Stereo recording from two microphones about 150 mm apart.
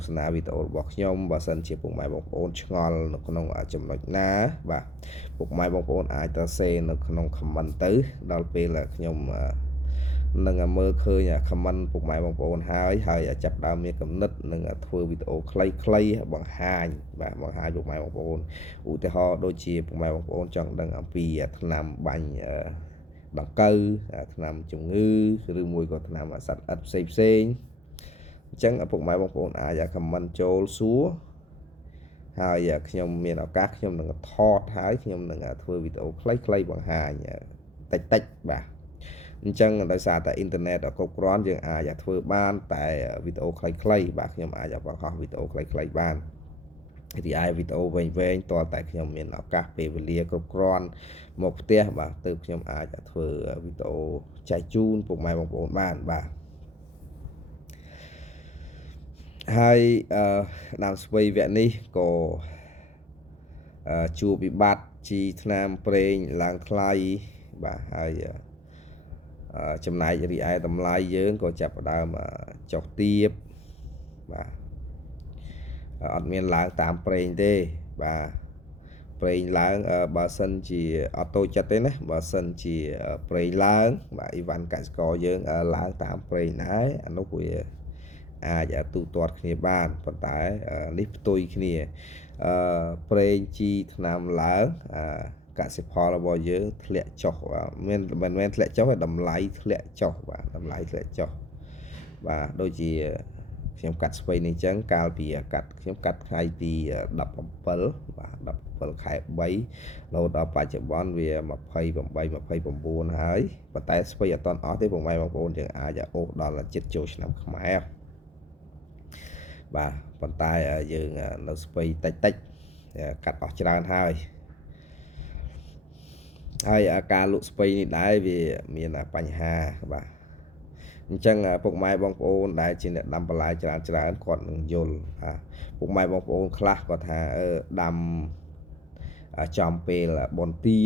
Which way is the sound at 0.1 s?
45° left (ahead or behind).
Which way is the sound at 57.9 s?
45° left (ahead or behind).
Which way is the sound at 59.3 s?
50° left (ahead or behind).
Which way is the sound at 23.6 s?
45° left (ahead or behind).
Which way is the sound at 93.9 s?
40° left (ahead or behind).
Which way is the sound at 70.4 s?
45° left (ahead or behind).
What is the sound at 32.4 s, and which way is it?
Speech, 45° left (ahead or behind).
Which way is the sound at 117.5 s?
45° left (ahead or behind).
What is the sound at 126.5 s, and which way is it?
Speech, 50° left (ahead or behind).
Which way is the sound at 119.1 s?
50° left (ahead or behind).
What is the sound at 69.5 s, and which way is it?
Speech, 45° left (ahead or behind).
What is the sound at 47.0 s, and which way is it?
Speech, 45° left (ahead or behind).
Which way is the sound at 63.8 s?
50° left (ahead or behind).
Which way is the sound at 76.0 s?
45° left (ahead or behind).